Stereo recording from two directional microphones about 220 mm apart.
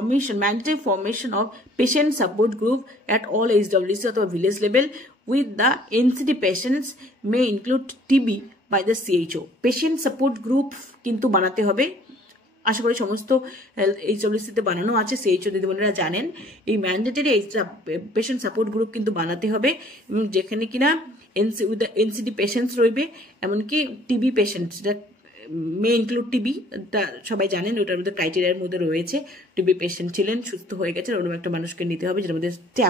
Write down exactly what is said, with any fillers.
formation, mandatory formation of patient support group at all H W C or village level with the N C D patients may include T B by the C H O. Patient support group কিন্তু বানাতে হবে, আশা করি সমস্ত H W C তে বানানো আছে, C H O দিদিবোনেরা জানেন। এই ম্যান্ডেটরি পেশেন্ট সাপোর্ট গ্রুপ কিন্তু বানাতে হবে এবং যেখানে কিনা NC with an C D patients রইবে, এমনকি টিবি পেশেন্টস, মে ইনক্লুড টিবি, সবাই জানেন ওটার মধ্যে ক্রাইটেরিয়ার মধ্যে রয়েছে। টিবি পেশেন্ট ছিলেন, সুস্থ হয়ে গেছেন, ওরকম একটা মানুষকে নিতে হবে যেটার মধ্যে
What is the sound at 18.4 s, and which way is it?
Speech, 40° right (ahead or behind).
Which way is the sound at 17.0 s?
Centre (ahead or behind).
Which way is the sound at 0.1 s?
35° right (ahead or behind).